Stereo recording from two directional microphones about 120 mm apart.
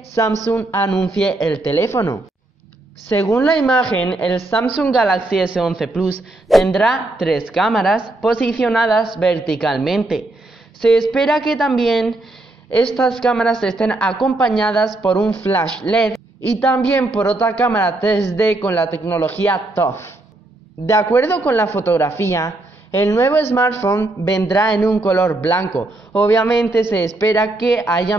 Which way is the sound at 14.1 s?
5° left (ahead or behind).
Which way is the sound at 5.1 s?
10° right (ahead or behind).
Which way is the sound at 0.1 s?
25° left (ahead or behind).